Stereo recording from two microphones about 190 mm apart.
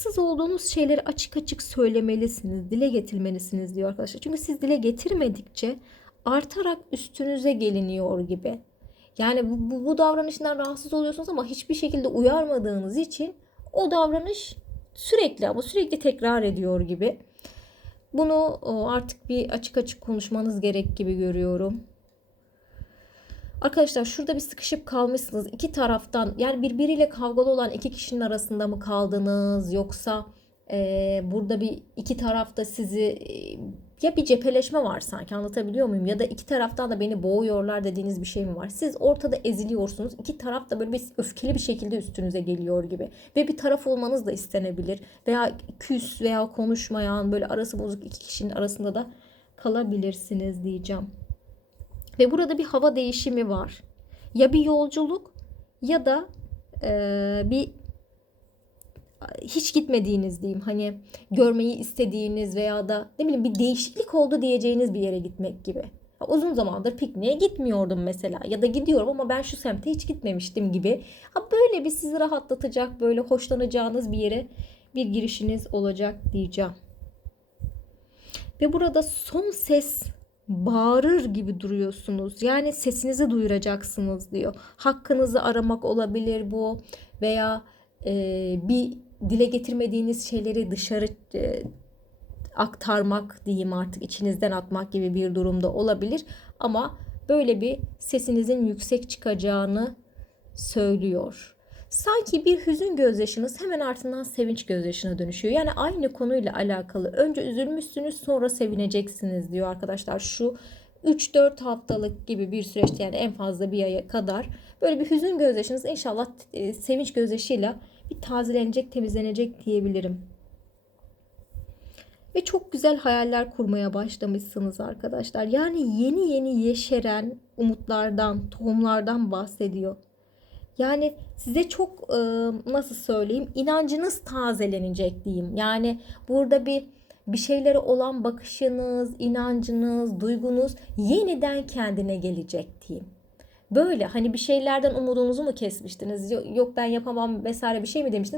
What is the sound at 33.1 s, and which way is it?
Speech, 45° left (ahead or behind).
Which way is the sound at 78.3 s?
25° left (ahead or behind).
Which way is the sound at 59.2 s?
25° left (ahead or behind).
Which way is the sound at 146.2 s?
15° left (ahead or behind).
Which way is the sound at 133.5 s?
20° left (ahead or behind).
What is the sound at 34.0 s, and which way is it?
A woman's voice, 20° left (ahead or behind).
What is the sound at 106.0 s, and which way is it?
A woman's voice, 5° left (ahead or behind).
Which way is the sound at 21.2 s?
25° left (ahead or behind).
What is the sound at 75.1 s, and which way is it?
Speech, 35° left (ahead or behind).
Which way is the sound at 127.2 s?
30° left (ahead or behind).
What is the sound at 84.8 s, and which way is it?
A woman's voice, 25° left (ahead or behind).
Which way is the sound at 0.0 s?
25° left (ahead or behind).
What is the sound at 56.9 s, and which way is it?
A woman's voice, 30° left (ahead or behind).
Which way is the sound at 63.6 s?
15° left (ahead or behind).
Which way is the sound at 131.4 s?
30° left (ahead or behind).